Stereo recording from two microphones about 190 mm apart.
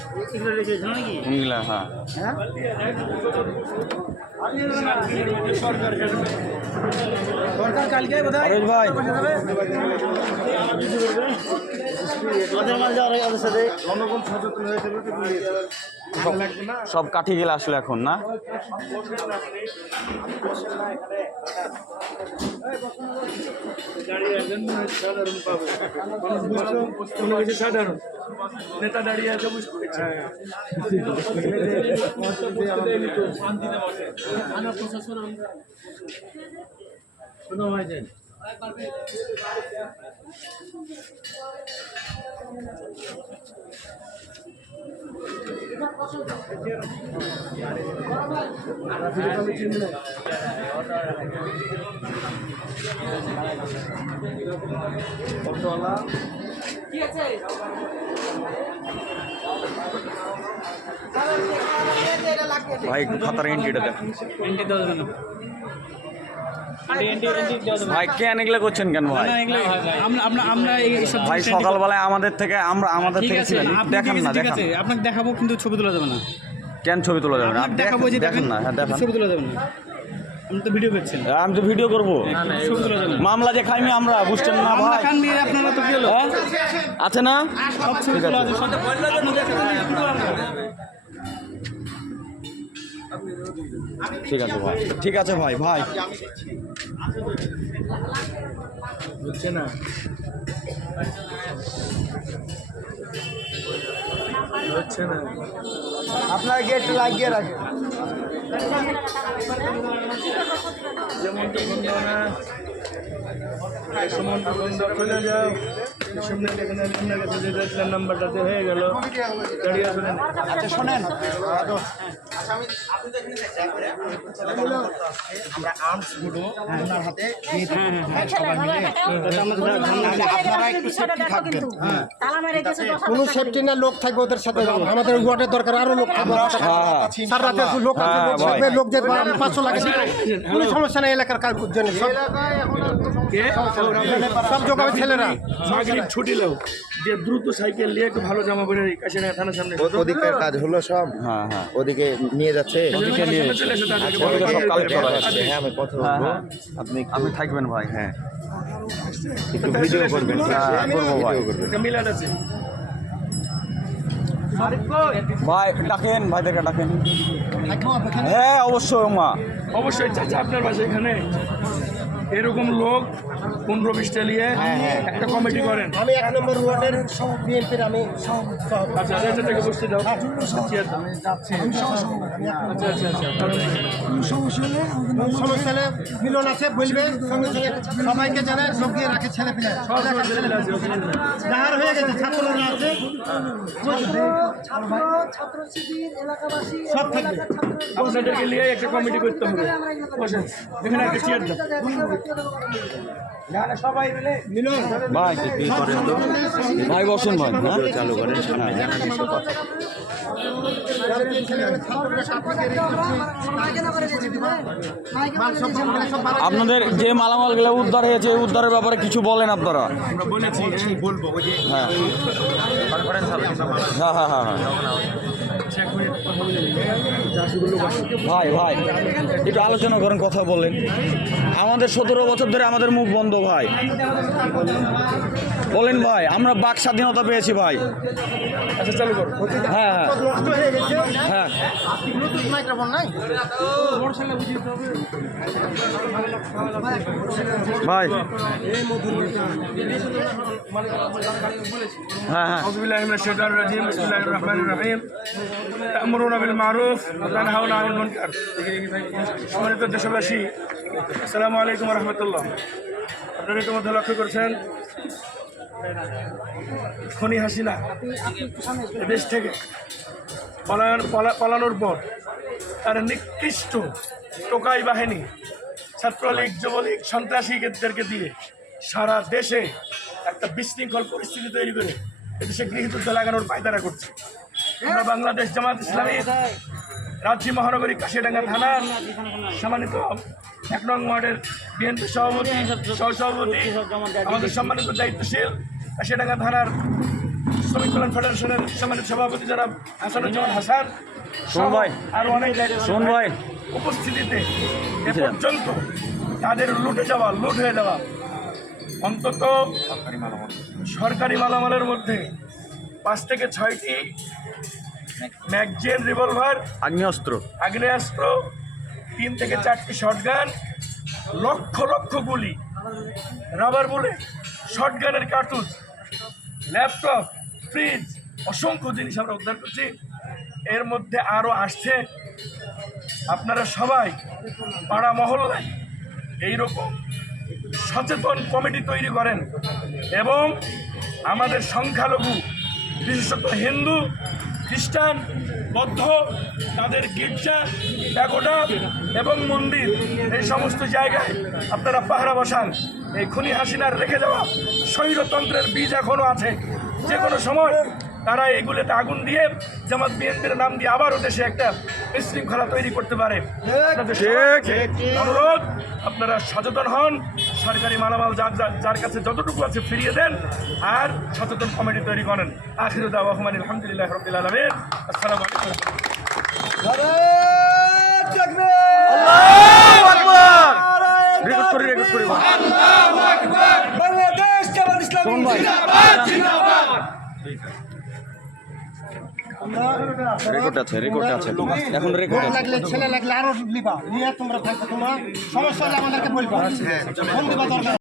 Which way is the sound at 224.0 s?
20° left (ahead or behind).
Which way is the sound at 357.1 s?
15° right (ahead or behind).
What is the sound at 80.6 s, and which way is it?
Speech, 40° left (ahead or behind).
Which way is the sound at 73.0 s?
50° left (ahead or behind).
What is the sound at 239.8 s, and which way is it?
Speech, 45° left (ahead or behind).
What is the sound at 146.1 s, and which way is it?
Speech, 30° left (ahead or behind).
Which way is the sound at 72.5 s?
10° right (ahead or behind).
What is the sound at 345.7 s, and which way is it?
Speech, 35° left (ahead or behind).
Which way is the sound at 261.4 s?
10° left (ahead or behind).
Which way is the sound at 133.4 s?
30° left (ahead or behind).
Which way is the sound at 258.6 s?
65° left (ahead or behind).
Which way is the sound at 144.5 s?
10° left (ahead or behind).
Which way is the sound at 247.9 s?
10° left (ahead or behind).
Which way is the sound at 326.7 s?
15° left (ahead or behind).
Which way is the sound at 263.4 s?
Centre (ahead or behind).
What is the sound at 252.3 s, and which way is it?
A man's voice, 10° left (ahead or behind).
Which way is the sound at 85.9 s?
35° left (ahead or behind).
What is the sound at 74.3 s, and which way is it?
Speech, 65° left (ahead or behind).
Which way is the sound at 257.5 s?
Centre (ahead or behind).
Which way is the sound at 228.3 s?
35° left (ahead or behind).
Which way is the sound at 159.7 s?
15° left (ahead or behind).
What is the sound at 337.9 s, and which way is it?
A man's voice, 5° left (ahead or behind).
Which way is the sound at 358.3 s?
5° left (ahead or behind).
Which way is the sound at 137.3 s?
10° left (ahead or behind).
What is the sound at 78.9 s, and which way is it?
Speech, 45° left (ahead or behind).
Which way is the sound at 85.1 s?
50° left (ahead or behind).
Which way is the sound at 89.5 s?
20° left (ahead or behind).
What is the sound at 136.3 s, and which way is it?
A man's voice, 20° left (ahead or behind).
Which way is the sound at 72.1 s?
Centre (ahead or behind).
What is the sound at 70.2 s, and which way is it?
A man's voice, 60° left (ahead or behind).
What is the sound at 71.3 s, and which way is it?
A man's voice, centre (ahead or behind).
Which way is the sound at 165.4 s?
20° left (ahead or behind).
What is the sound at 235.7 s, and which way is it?
Speech, 50° left (ahead or behind).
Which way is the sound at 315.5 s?
5° left (ahead or behind).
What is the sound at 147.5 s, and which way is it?
Speech, 25° left (ahead or behind).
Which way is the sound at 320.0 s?
5° right (ahead or behind).